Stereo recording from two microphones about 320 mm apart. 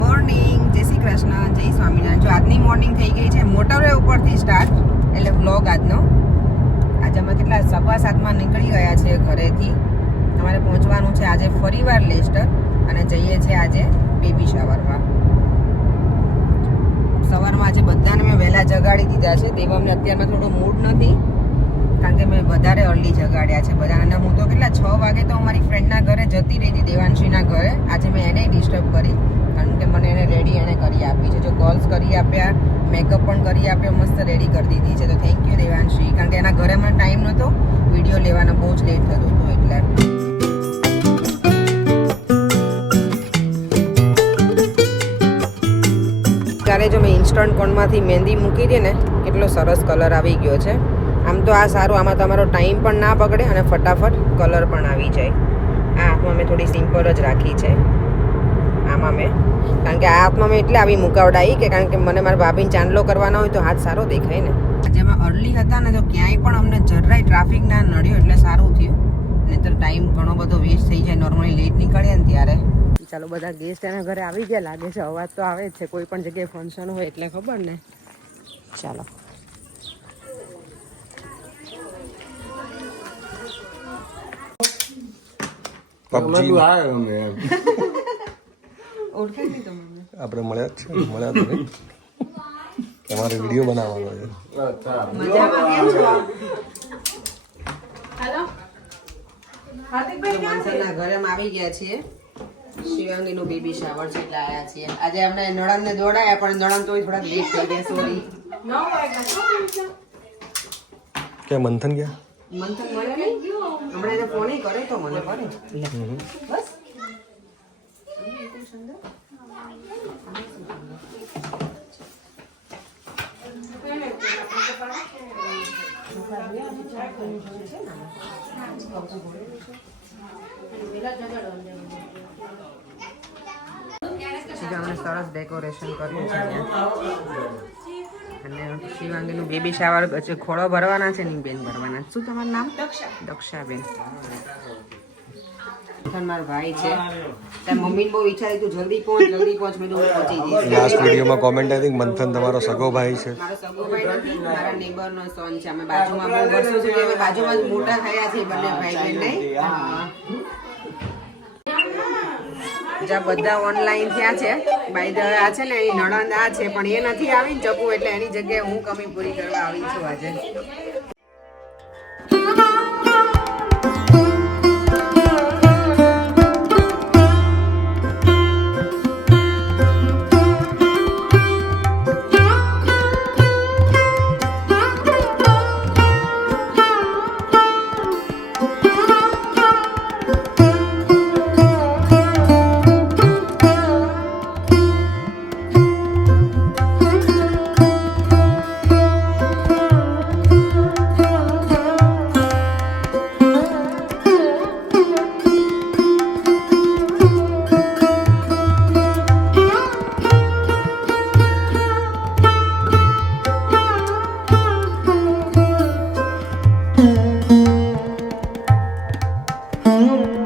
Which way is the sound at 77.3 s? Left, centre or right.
Right.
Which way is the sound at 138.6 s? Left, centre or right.
Centre.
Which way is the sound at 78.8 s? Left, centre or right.
Centre.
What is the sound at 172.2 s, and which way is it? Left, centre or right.
Music, centre.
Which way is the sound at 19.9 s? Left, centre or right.
Left.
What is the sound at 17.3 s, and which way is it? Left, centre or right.
Speech, centre.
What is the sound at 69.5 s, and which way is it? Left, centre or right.
Speech, centre.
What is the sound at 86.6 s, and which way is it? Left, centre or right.
Speech, right.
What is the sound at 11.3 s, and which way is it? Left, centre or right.
Speech, centre.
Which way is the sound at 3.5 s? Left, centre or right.
Centre.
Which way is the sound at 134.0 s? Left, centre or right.
Centre.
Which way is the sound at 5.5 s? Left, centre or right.
Centre.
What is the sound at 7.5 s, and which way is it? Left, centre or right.
Speech, centre.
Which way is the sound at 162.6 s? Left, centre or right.
Centre.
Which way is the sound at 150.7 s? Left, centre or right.
Centre.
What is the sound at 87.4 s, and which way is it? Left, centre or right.
Speech, centre.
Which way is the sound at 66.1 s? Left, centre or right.
Centre.